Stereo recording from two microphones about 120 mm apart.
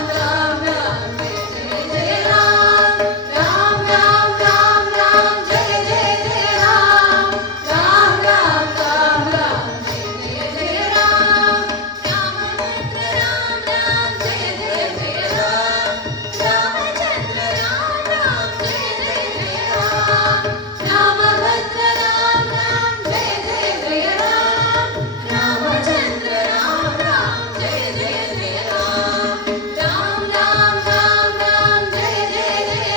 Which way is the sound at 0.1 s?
30° right (ahead or behind).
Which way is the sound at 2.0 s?
35° right (ahead or behind).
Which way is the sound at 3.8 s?
35° right (ahead or behind).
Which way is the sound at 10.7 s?
35° right (ahead or behind).